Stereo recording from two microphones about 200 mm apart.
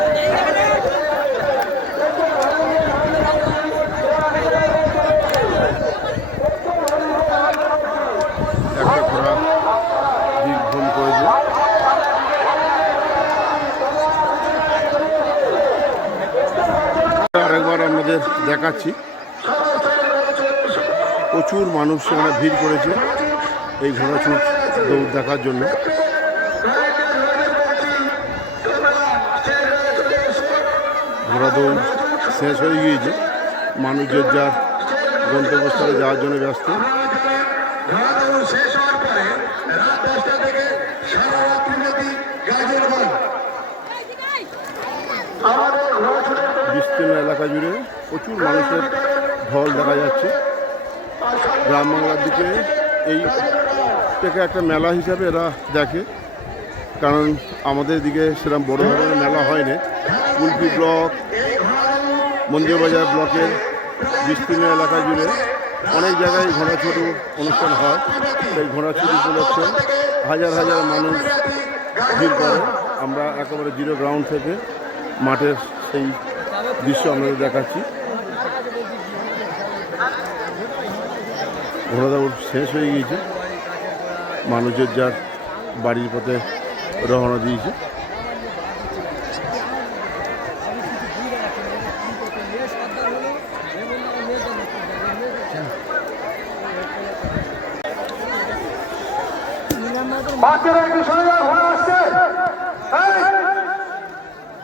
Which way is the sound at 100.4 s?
5° left (ahead or behind).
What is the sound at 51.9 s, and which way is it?
Speech, 30° left (ahead or behind).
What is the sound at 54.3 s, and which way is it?
A man's voice, 5° left (ahead or behind).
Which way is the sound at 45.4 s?
20° right (ahead or behind).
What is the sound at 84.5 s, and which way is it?
A man's voice, 5° left (ahead or behind).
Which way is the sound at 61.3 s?
45° left (ahead or behind).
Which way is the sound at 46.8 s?
5° left (ahead or behind).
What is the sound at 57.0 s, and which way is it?
A man's voice, 5° left (ahead or behind).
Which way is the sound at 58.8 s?
45° left (ahead or behind).